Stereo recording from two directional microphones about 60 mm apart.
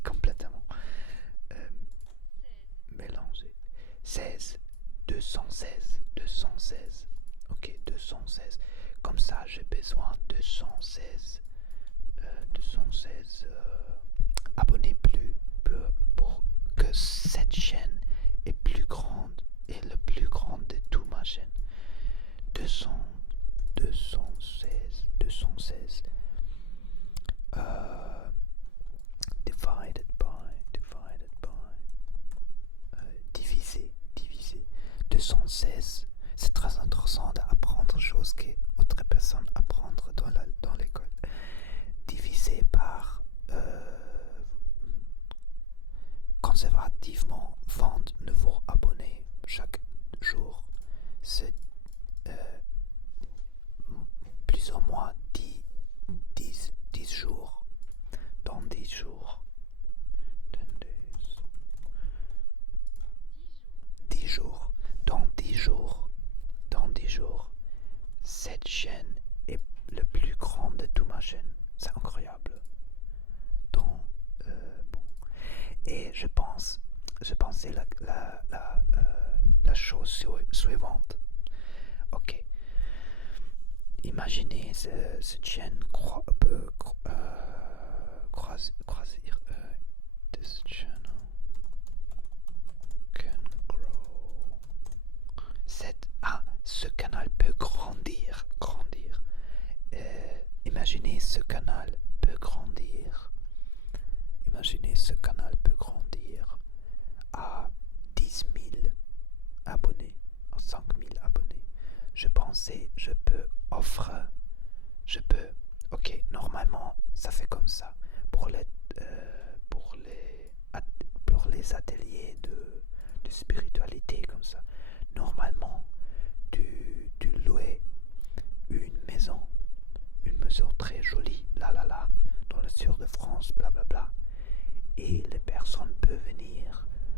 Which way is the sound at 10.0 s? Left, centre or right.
Right.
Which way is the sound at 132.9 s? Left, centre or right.
Left.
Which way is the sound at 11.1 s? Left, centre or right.
Right.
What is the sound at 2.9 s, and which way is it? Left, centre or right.
Whispering, right.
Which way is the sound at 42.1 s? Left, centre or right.
Left.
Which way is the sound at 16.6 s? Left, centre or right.
Centre.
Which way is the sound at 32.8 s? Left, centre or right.
Left.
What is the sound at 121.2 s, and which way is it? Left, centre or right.
Whispering, left.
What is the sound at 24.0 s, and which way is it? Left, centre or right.
Speech, right.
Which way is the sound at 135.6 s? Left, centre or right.
Left.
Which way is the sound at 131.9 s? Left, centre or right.
Left.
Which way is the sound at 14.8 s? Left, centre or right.
Right.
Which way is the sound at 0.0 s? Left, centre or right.
Right.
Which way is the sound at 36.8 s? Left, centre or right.
Left.